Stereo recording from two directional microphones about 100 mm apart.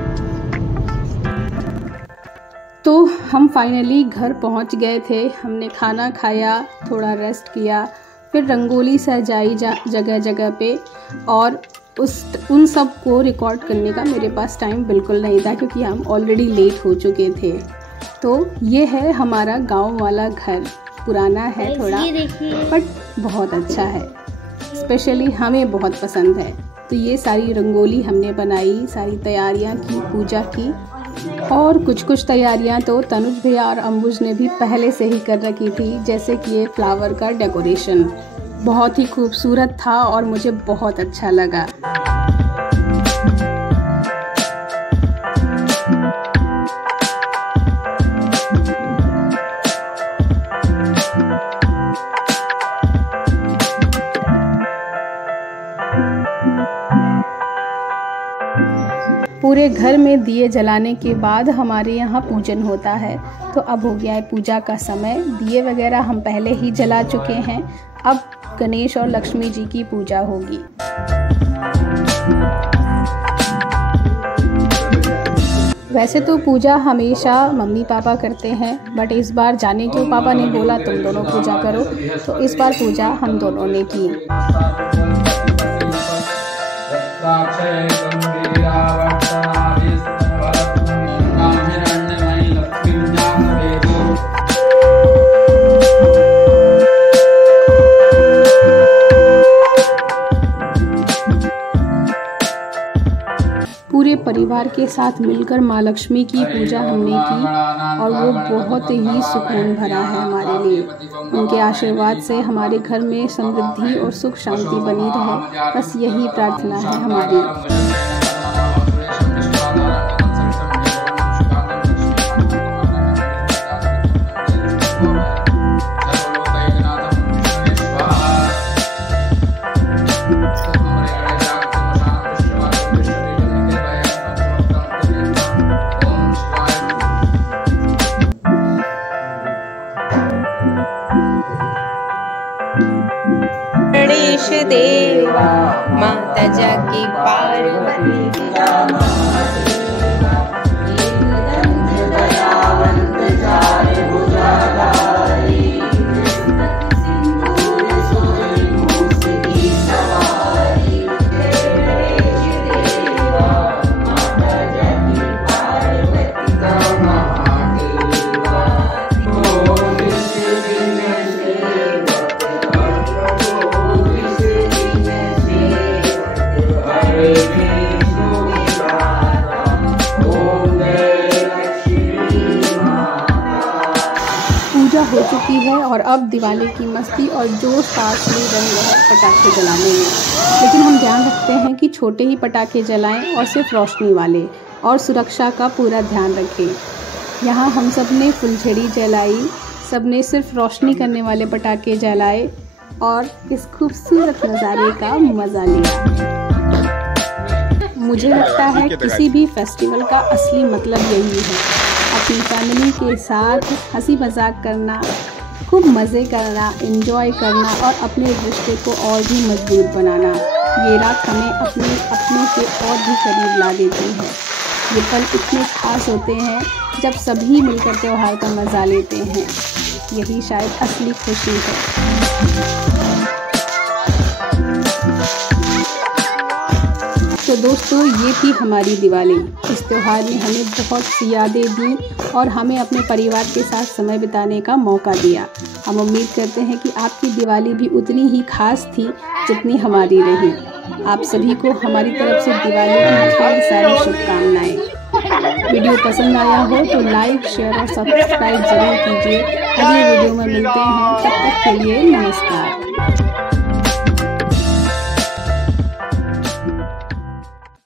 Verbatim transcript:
तो हम फाइनली घर पहुंच गए थे। हमने खाना खाया, थोड़ा रेस्ट किया, फिर रंगोली सजाई जगह जगह पे, और उस उन सब को रिकॉर्ड करने का मेरे पास टाइम बिल्कुल नहीं था क्योंकि हम ऑलरेडी लेट हो चुके थे। तो ये है हमारा गांव वाला घर, पुराना है थोड़ा बट बहुत अच्छा है, स्पेशली हमें बहुत पसंद है। तो ये सारी रंगोली हमने बनाई, सारी तैयारियां की, पूजा की, और कुछ कुछ तैयारियां तो तनुज भैया और अंबुज ने भी पहले से ही कर रखी थी, जैसे कि ये फ्लावर का डेकोरेशन बहुत ही खूबसूरत था और मुझे बहुत अच्छा लगा। पूरे घर में दिए जलाने के बाद हमारे यहाँ पूजन होता है। तो अब हो गया है पूजा का समय। दिए वगैरह हम पहले ही जला चुके हैं, अब गणेश और लक्ष्मी जी की पूजा होगी। वैसे तो पूजा हमेशा मम्मी पापा करते हैं, बट इस बार जाने क्यों पापा ने बोला तुम दोनों पूजा करो, तो इस बार पूजा हम दोनों ने की। पूरे परिवार के साथ मिलकर माँ लक्ष्मी की पूजा हमने की और वो बहुत ही सुकून भरा है हमारे लिए। उनके आशीर्वाद से हमारे घर में समृद्धि और सुख शांति बनी रहे, बस यही प्रार्थना है हमारी। गणेश देवा माता जाकी पार्वती हो चुकी है और अब दिवाली की मस्ती और जोश साथ में रंग है पटाखे जलाने में। लेकिन हम ध्यान रखते हैं कि छोटे ही पटाखे जलाएं और सिर्फ रोशनी वाले, और सुरक्षा का पूरा ध्यान रखें। यहाँ हम सब ने फुलझड़ी जलाई, सब ने सिर्फ रोशनी करने वाले पटाखे जलाए और इस खूबसूरत नज़ारे का मज़ा लिया। मुझे लगता है किसी भी फेस्टिवल का असली मतलब यही है, अपनी फैमिली के साथ हंसी मजाक करना, खूब मज़े करना, एंजॉय करना और अपने रिश्ते को और भी मजबूत बनाना। ये रात हमें अपने अपनों के और भी करीब ला देती है। ये पल इतने खास होते हैं जब सभी मिलकर त्यौहार का मज़ा लेते हैं। यही शायद असली खुशी है। तो दोस्तों, ये थी हमारी दिवाली। इस त्यौहार ने हमें बहुत सी यादें दी और हमें अपने परिवार के साथ समय बिताने का मौका दिया। हम उम्मीद करते हैं कि आपकी दिवाली भी उतनी ही खास थी जितनी हमारी रही। आप सभी को हमारी तरफ से दिवाली की ढेर सारी शुभकामनाएं। वीडियो पसंद आया हो तो लाइक, शेयर और सब्सक्राइब जरूर कीजिए। अगली वीडियो में मिलते हैं, तब तक के लिए नमस्कार।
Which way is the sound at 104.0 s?
45° right (ahead or behind).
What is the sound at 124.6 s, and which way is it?
Music, centre (ahead or behind).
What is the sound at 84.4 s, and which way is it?
Music, centre (ahead or behind).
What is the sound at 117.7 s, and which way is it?
Music, centre (ahead or behind).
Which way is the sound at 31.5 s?
50° right (ahead or behind).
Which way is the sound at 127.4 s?
Centre (ahead or behind).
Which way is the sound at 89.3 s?
Centre (ahead or behind).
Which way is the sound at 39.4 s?
50° right (ahead or behind).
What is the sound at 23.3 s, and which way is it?
A woman's voice, 40° right (ahead or behind).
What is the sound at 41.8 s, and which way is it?
Music, centre (ahead or behind).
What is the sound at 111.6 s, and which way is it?
A woman's voice, 50° right (ahead or behind).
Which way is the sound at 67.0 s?
45° right (ahead or behind).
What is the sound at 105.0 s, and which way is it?
Speech, 65° right (ahead or behind).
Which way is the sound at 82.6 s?
45° right (ahead or behind).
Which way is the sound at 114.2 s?
35° right (ahead or behind).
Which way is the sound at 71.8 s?
Centre (ahead or behind).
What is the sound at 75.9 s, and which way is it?
A woman's voice, 45° right (ahead or behind).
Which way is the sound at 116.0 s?
45° right (ahead or behind).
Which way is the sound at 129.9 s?
Centre (ahead or behind).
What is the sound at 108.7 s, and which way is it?
Speech, 45° right (ahead or behind).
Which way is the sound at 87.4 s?
Centre (ahead or behind).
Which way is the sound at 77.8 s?
60° right (ahead or behind).